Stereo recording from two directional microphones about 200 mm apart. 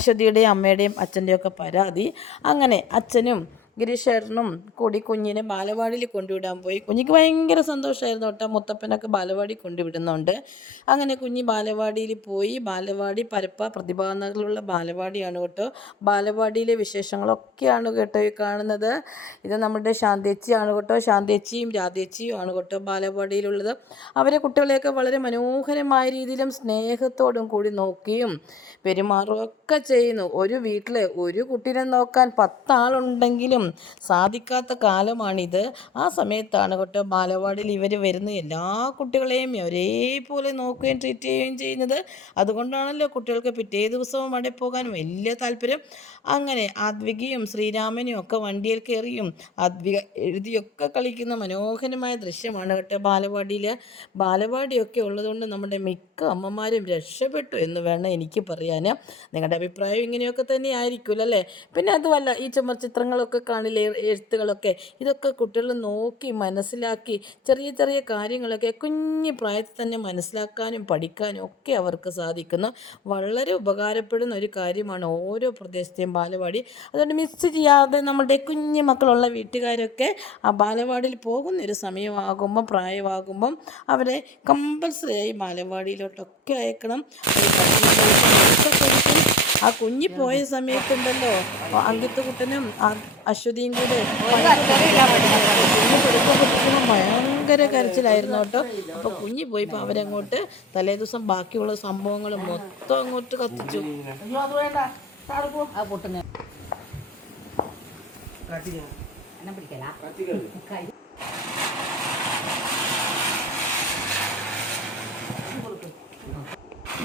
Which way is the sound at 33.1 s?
30° left (ahead or behind).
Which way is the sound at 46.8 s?
30° left (ahead or behind).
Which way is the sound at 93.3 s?
30° left (ahead or behind).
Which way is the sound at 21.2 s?
30° left (ahead or behind).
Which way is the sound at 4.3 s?
10° left (ahead or behind).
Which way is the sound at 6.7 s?
35° left (ahead or behind).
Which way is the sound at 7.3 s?
30° left (ahead or behind).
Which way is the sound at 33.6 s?
20° left (ahead or behind).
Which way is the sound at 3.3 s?
20° left (ahead or behind).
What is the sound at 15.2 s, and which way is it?
Speech, 5° left (ahead or behind).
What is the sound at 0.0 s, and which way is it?
Speech, 35° left (ahead or behind).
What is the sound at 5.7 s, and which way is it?
Speech, centre (ahead or behind).